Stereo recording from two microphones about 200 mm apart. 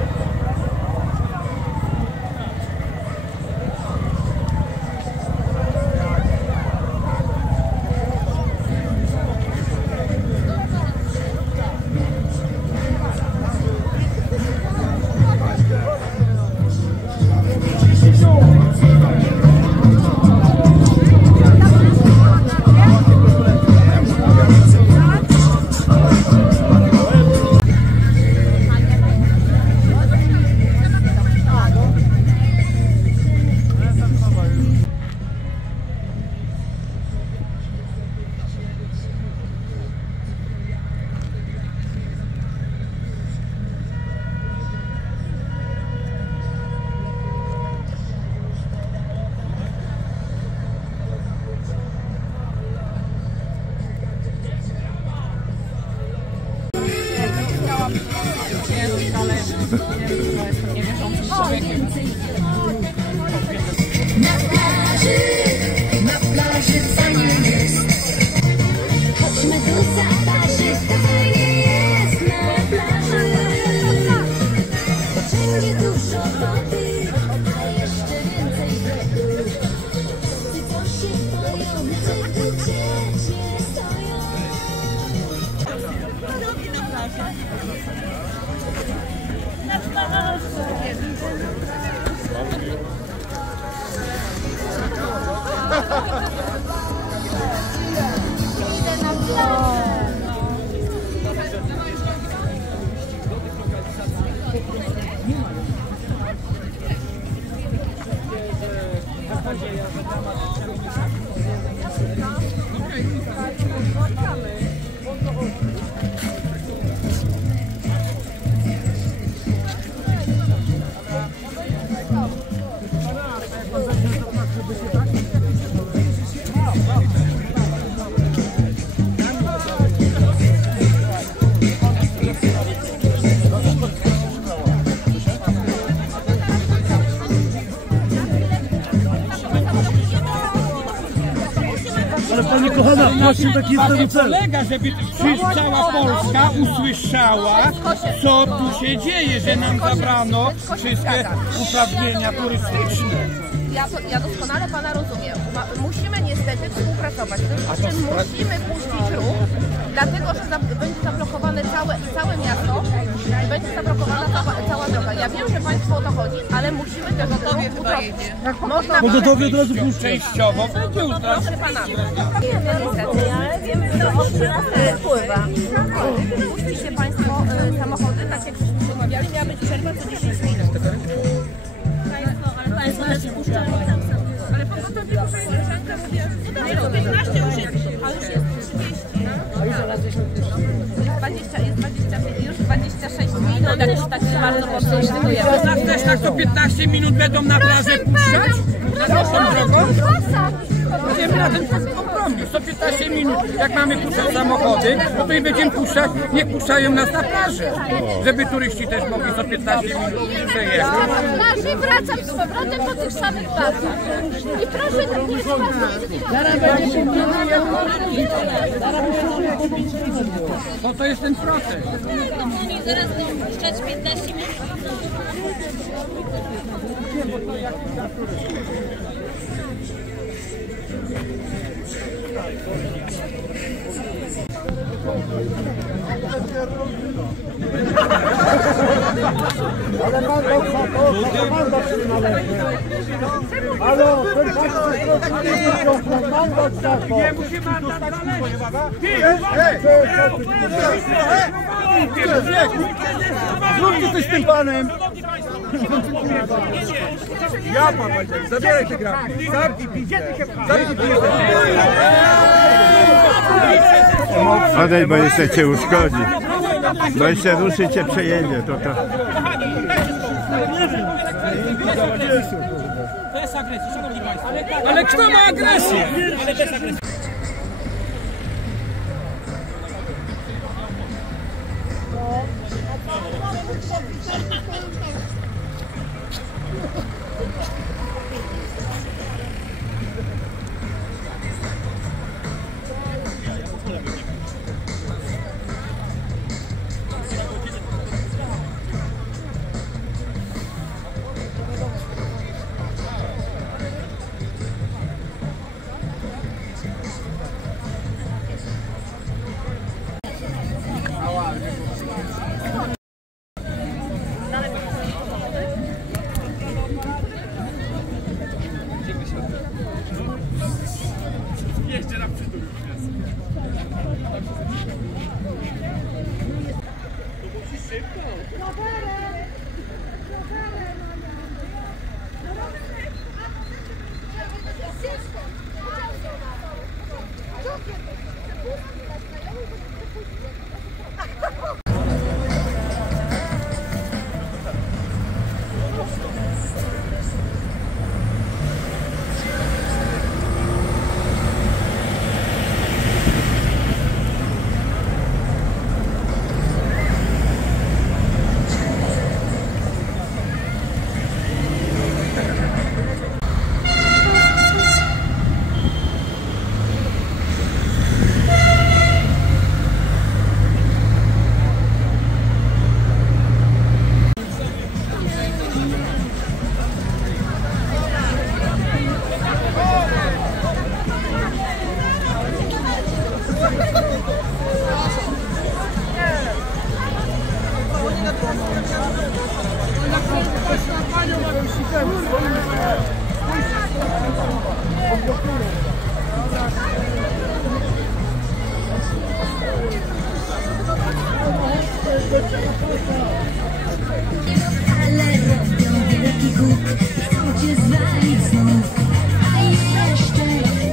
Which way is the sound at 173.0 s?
Centre (ahead or behind).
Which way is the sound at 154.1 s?
15° left (ahead or behind).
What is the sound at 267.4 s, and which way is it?
Speech, centre (ahead or behind).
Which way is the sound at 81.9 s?
35° left (ahead or behind).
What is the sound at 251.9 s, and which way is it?
Chatter, 60° left (ahead or behind).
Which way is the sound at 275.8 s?
35° left (ahead or behind).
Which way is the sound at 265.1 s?
5° right (ahead or behind).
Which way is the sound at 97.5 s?
15° right (ahead or behind).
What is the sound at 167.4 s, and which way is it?
Speech, 35° left (ahead or behind).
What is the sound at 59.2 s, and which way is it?
Music, centre (ahead or behind).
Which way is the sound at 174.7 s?
45° left (ahead or behind).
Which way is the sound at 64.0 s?
40° right (ahead or behind).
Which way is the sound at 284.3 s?
35° right (ahead or behind).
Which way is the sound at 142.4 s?
50° right (ahead or behind).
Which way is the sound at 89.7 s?
25° left (ahead or behind).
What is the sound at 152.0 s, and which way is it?
Speech, 15° right (ahead or behind).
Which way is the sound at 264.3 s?
10° left (ahead or behind).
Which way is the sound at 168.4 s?
10° left (ahead or behind).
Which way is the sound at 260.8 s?
30° left (ahead or behind).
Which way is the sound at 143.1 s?
25° right (ahead or behind).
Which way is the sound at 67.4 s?
90° right.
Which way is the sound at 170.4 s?
25° right (ahead or behind).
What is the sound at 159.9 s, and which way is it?
Speech, 15° left (ahead or behind).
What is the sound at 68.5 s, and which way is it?
Music, 20° left (ahead or behind).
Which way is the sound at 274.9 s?
65° right (ahead or behind).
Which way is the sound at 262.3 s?
65° left (ahead or behind).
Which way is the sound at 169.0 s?
55° right (ahead or behind).